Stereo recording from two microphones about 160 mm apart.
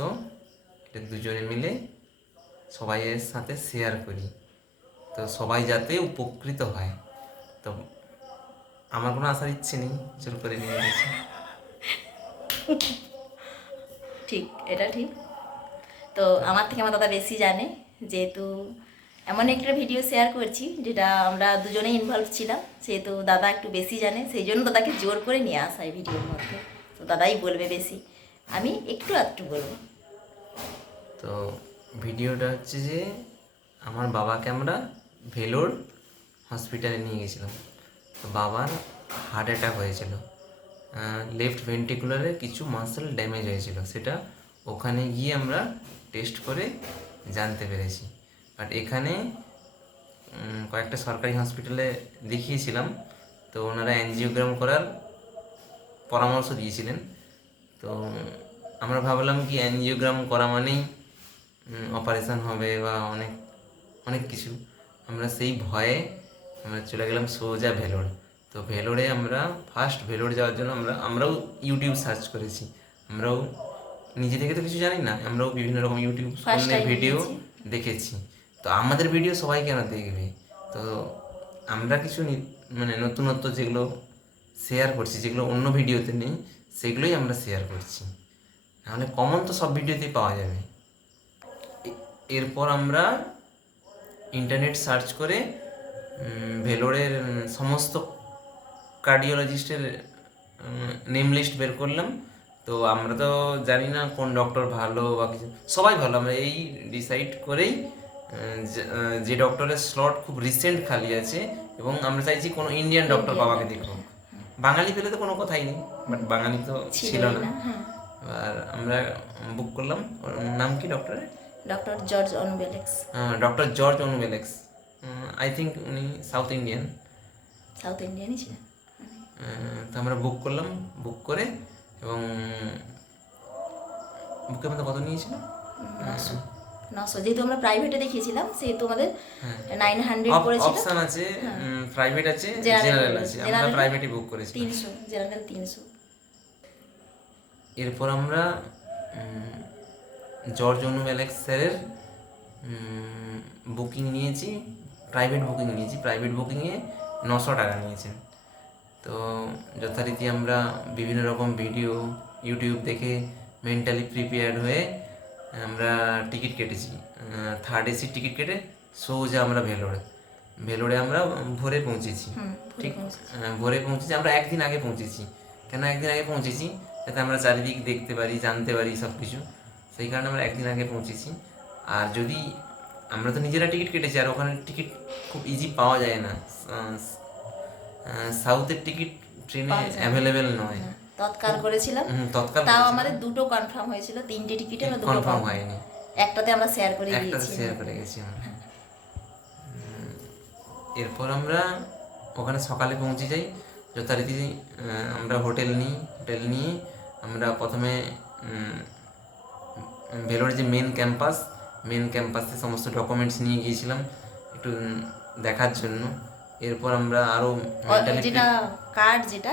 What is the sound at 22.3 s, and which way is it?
A woman's voice, 10° left (ahead or behind).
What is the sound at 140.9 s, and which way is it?
Speech, 20° right (ahead or behind).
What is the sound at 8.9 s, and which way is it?
A woman's voice, 15° right (ahead or behind).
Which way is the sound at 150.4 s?
20° right (ahead or behind).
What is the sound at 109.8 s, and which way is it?
Speech, 25° right (ahead or behind).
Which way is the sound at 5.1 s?
20° right (ahead or behind).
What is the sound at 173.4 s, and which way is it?
Speech, 20° right (ahead or behind).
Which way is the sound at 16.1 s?
10° left (ahead or behind).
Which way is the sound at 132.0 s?
20° right (ahead or behind).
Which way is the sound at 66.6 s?
20° right (ahead or behind).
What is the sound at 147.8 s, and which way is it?
Speech, 20° right (ahead or behind).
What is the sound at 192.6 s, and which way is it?
A woman's voice, 10° left (ahead or behind).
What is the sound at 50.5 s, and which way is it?
Mantra, 20° right (ahead or behind).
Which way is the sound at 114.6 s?
25° right (ahead or behind).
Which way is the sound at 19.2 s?
10° left (ahead or behind).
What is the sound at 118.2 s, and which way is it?
Speech, 25° right (ahead or behind).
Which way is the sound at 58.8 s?
20° right (ahead or behind).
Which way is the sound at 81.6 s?
20° right (ahead or behind).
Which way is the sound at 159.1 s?
20° right (ahead or behind).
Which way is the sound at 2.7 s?
20° right (ahead or behind).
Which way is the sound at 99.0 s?
20° right (ahead or behind).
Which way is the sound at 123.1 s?
25° right (ahead or behind).